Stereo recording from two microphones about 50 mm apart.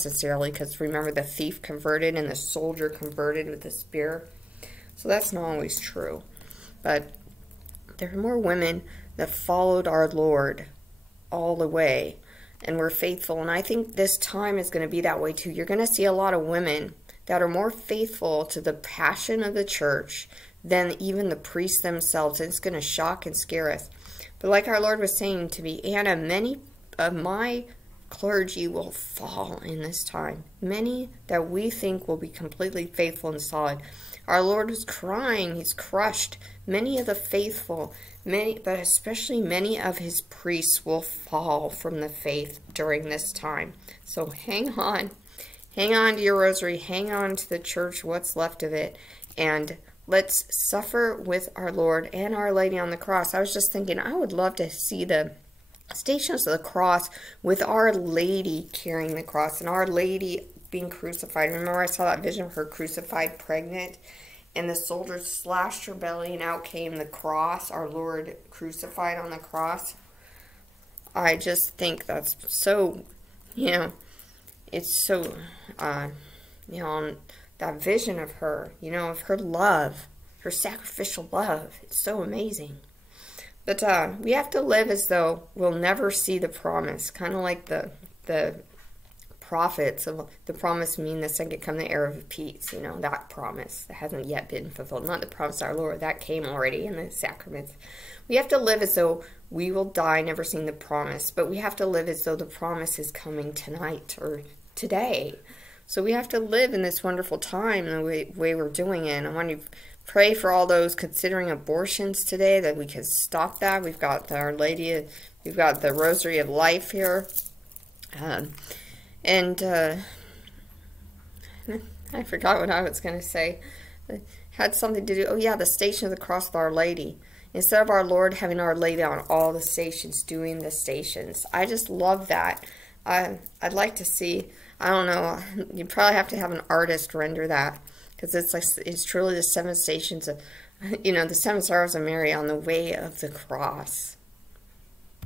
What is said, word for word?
necessarily, because remember the thief converted and the soldier converted with the spear. So that's not always true. But there are more women that followed our Lord all the way and were faithful. And I think this time is going to be that way too. You're going to see a lot of women that are more faithful to the passion of the church than even the priests themselves. It's going to shock and scare us. But like our Lord was saying to me, Anna, many of my clergy will fall in this time. Many that we think will be completely faithful and solid. Our Lord was crying. He's crushed. Many of the faithful, many, but especially many of his priests will fall from the faith during this time. So hang on. Hang on to your rosary. Hang on to the church, what's left of it. And let's suffer with our Lord and Our Lady on the cross. I was just thinking, I would love to see the Stations of the Cross with Our Lady carrying the cross and Our Lady being crucified. Remember I saw that vision of her crucified pregnant, and the soldiers slashed her belly and out came the cross, our Lord crucified on the cross. I just think that's so, you know, it's so, uh, you know, that vision of her, you know, of her love, her sacrificial love. It's so amazing. But uh, we have to live as though we'll never see the promise, kind of like the the prophets of the promise mean the second coming, the heir of peace. You know, that promise that hasn't yet been fulfilled. Not the promise of our Lord, that came already in the sacraments. We have to live as though we will die never seeing the promise, but we have to live as though the promise is coming tonight or today. So we have to live in this wonderful time the way, way we're doing it. And I want to pray for all those considering abortions today, that we can stop that. We've got Our Lady, we've got the Rosary of Life here. Um, and uh, I forgot what I was going to say. It had something to do, oh yeah, the Station of the Cross of Our Lady. Instead of our Lord having Our Lady on all the stations, doing the stations. I just love that. I, I'd like to see, I don't know, you probably have to have an artist render that. Because it's like, it's truly the seven stations of, you know, the seven sorrows of Mary on the way of the cross.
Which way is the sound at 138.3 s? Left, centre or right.
Centre.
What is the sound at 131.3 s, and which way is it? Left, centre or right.
Speech, centre.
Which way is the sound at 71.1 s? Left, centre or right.
Centre.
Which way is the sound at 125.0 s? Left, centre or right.
Centre.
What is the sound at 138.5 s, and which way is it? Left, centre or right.
Speech, centre.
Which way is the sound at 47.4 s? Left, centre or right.
Centre.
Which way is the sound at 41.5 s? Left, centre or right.
Centre.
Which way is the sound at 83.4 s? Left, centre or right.
Centre.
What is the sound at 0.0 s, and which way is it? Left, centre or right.
Speech, centre.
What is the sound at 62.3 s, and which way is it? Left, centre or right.
Speech, centre.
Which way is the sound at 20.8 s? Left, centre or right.
Centre.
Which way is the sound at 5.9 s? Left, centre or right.
Centre.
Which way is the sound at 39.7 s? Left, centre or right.
Centre.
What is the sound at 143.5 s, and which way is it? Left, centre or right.
Speech, centre.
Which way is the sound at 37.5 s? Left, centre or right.
Centre.